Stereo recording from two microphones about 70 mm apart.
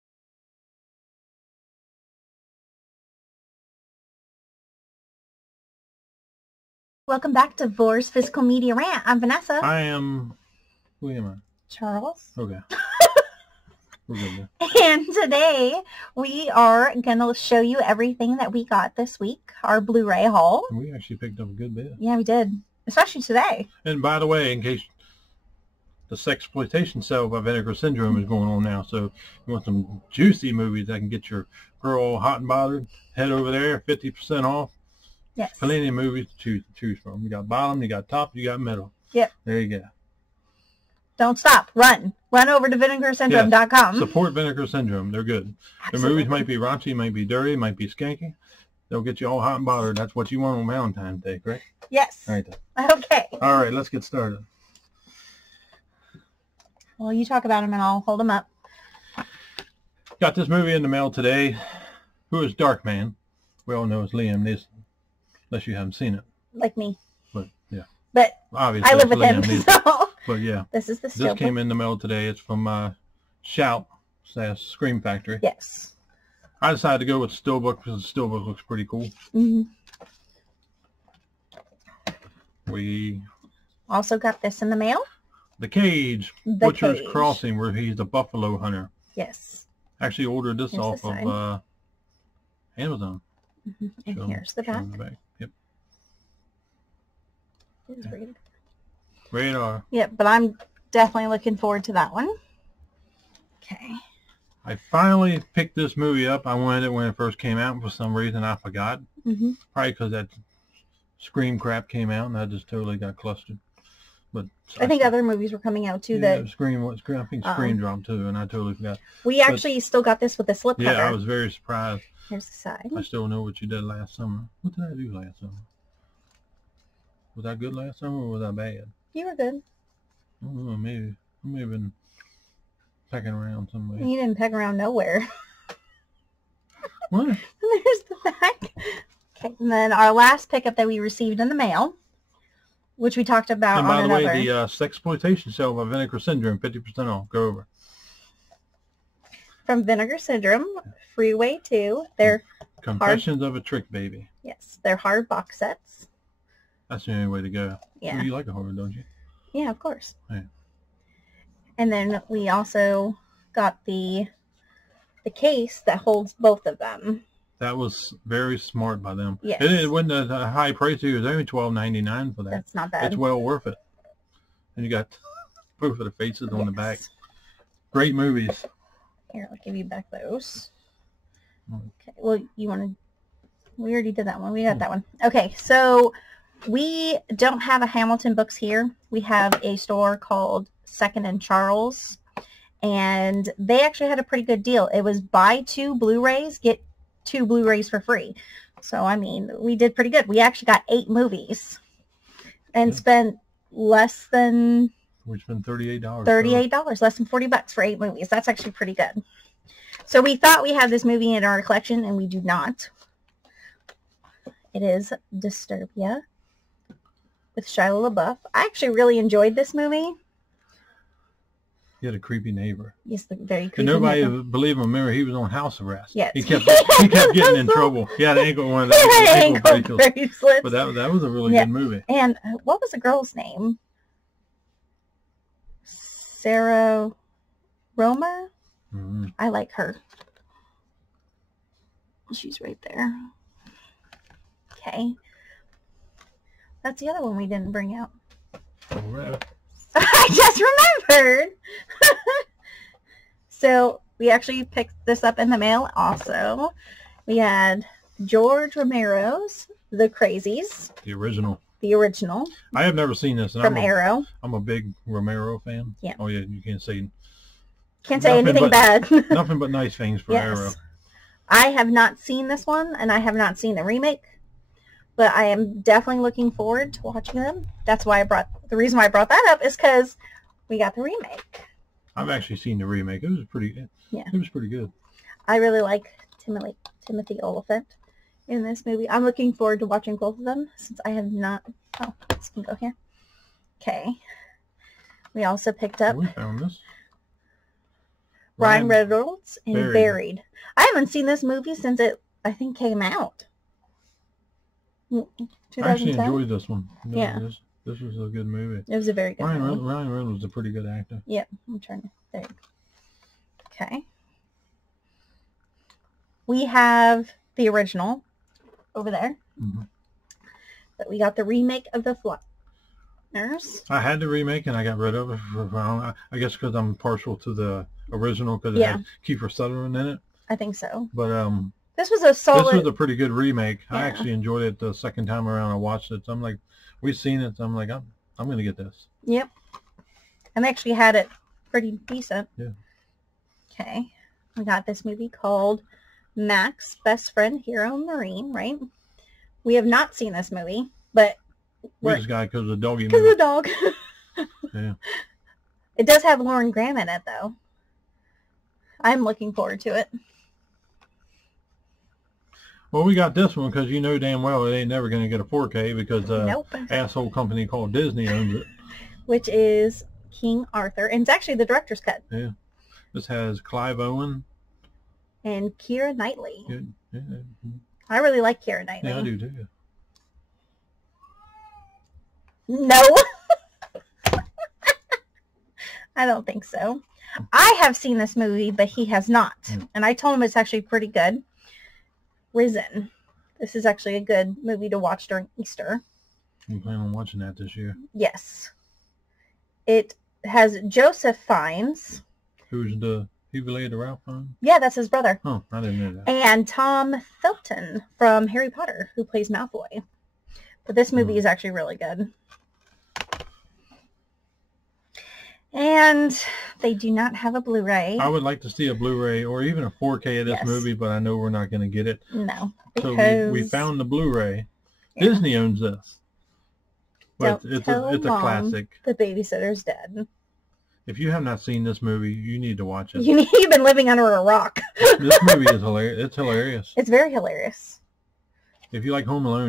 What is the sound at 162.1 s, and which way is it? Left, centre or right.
Speech, centre.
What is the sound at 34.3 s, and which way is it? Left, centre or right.
Speech, centre.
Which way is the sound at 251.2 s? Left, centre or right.
Centre.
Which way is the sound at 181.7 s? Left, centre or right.
Centre.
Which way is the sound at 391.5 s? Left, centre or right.
Left.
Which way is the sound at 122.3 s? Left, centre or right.
Left.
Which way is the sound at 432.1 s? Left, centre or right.
Centre.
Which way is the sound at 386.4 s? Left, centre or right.
Centre.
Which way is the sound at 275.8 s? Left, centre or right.
Centre.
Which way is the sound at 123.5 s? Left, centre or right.
Centre.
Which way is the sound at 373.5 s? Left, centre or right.
Centre.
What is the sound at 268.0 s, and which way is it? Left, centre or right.
A woman's voice, centre.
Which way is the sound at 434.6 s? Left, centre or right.
Centre.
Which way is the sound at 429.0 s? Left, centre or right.
Centre.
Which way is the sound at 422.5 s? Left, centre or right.
Left.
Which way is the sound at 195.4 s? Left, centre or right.
Centre.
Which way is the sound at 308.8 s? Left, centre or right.
Centre.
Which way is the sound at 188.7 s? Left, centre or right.
Centre.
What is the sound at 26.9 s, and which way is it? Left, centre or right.
Speech, right.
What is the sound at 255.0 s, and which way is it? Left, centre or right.
Speech, centre.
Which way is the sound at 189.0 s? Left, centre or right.
Centre.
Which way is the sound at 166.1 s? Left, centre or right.
Centre.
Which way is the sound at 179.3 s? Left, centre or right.
Centre.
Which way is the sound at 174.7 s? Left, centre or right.
Centre.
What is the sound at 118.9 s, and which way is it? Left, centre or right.
Speech, centre.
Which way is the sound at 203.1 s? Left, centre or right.
Centre.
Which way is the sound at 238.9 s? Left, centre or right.
Centre.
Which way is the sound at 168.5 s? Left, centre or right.
Right.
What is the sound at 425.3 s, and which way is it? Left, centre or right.
Speech, centre.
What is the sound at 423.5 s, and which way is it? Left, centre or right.
Speech, right.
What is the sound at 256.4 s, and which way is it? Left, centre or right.
Speech, centre.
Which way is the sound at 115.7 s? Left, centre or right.
Centre.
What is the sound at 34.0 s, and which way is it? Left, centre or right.
Speech, right.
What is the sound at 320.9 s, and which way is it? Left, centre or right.
Speech, centre.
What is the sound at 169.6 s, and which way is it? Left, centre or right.
Speech, centre.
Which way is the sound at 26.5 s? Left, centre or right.
Centre.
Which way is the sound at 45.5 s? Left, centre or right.
Right.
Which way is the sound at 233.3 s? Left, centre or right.
Centre.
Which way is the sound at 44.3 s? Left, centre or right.
Centre.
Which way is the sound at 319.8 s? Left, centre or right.
Centre.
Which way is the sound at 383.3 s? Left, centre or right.
Centre.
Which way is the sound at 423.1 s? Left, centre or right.
Centre.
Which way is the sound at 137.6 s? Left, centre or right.
Centre.